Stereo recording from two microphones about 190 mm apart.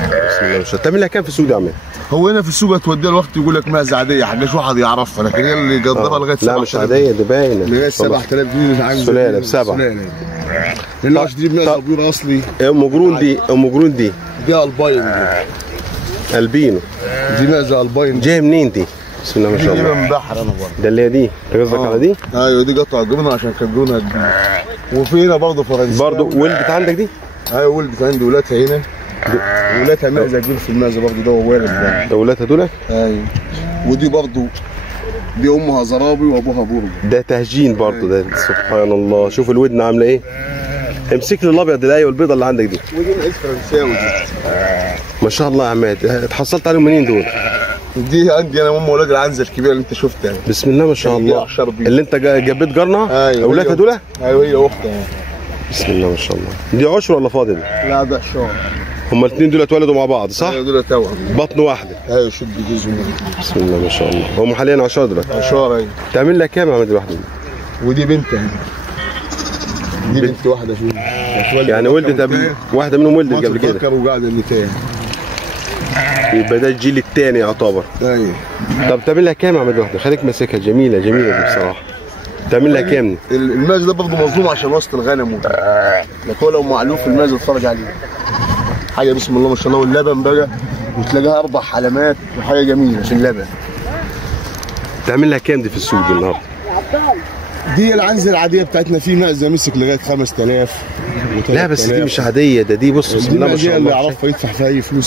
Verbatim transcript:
بسم الله ما شاء الله. تعمل لها كام في السوق ده يا عمي؟ هو هنا في السوق هتوديها الوقت يقول لك معزه عاديه حاجه واحد يعرفها، لكن هي اللي يقدرها لغايه سبعة آلاف. لا مش عاديه دي باينه لغايه سبعة آلاف جنيه سلاله بسبعه. لان عشان تجيب معزه بيور اصلي. ام جرون دي ام جرون دي دي الباين دي البينو دي معزه الباين. جايه منين دي؟ بسم الله ما شاء الله. دي من بحر انا برضه. ده اللي هي دي قصدك على دي؟ ايوه دي قطع جبنه عشان كانت جبنه كبيره. وفي هنا برضه فرنسيه برضه. ولدت عندك دي؟ ايوه ولدت عندي ولادها هنا. ولادها معزه كبير في المعزه برضه ده والد ده. ده ولادها دول؟ ايوه. ودي برضه دي امها زرابي وابوها برج. ده تهجين برضه ده. سبحان الله. شوف الودن عامله ايه؟ امسك لي الابيض ده ايوه البيضه اللي عندك دي. ودي معيز فرنساوي دي. ما شاء الله يا عماد. اتحصلت عليهم منين دول؟ دي عندي انا وام ولاد العنزه الكبيره اللي انت شفتها. بسم الله ما شاء الله. اللي انت جبيت جارنا؟ ايوه. اولادها دول؟ ايوه هي اختها. بسم الله ما شاء الله. دي عشر ولا فاضل؟ لا ده عشر. هما الاثنين دول اتولدوا مع بعض صح؟ ايوه دول توأم. بطن واحده. ايوه شد جزء. بسم الله ما شاء الله. هم حاليا عشر دلوقتي. عشر ايوه. تعمل لها كام يا عماد الواحده دي؟ ودي بنتها. دي بنت واحده فيهم. يعني ولدت قبل واحده منهم ولدت قبل كده. بكر وقاعده النتايه. يبقى ده الجيل الثاني يعتبر. ايوه. طب تعمل لها كام يا عماد الواحده؟ خليك ماسكها جميله جميله دي بصراحه. تعمل لها كام؟ الماز ده برضه مظلوم عشان وسط الغنم وكده. لكن هو لو معلوف الماز اتفرج عليه. حاجه بسم الله ما شاء الله. واللبن بقى وتلاقيها اربع حلمات وحاجه جميله في اللبن. تعمل لها كام دي في السوق دي النهارده؟ دي العنزه العاديه بتاعتنا في معزه مسك لغايه خمسة آلاف. لا بس دي مش عاديه ده. دي بص بسم الله ما شاء الله. اللي يعرفها يدفع فيها اي فلوس.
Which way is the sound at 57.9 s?
10° left (ahead or behind).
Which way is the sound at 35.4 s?
55° left (ahead or behind).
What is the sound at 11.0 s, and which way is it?
Speech, 60° left (ahead or behind).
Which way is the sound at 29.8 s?
50° left (ahead or behind).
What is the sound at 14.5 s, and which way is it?
Speech, 30° left (ahead or behind).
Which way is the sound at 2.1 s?
20° right (ahead or behind).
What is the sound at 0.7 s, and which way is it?
Speech, centre (ahead or behind).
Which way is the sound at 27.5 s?
15° left (ahead or behind).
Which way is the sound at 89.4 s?
20° left (ahead or behind).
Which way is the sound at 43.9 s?
45° left (ahead or behind).